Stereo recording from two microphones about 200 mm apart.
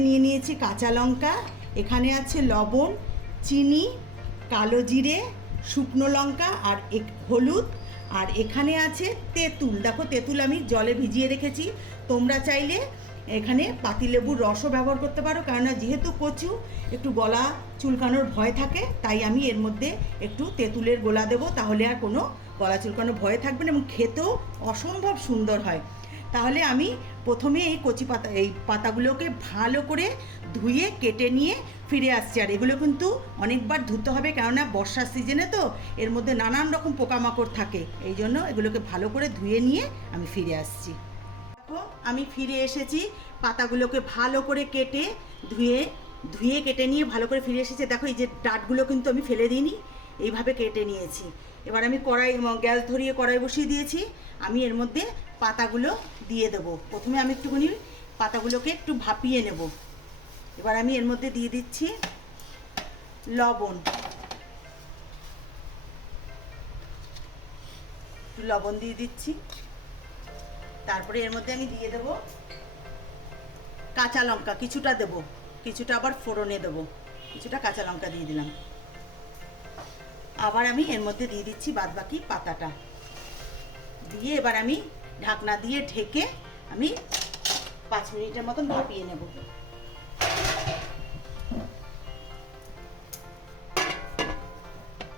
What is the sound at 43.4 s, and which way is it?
Speech, 50° left (ahead or behind).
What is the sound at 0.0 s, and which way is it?
A woman's voice, 40° right (ahead or behind).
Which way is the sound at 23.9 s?
45° right (ahead or behind).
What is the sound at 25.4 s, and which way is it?
A woman's voice, 50° right (ahead or behind).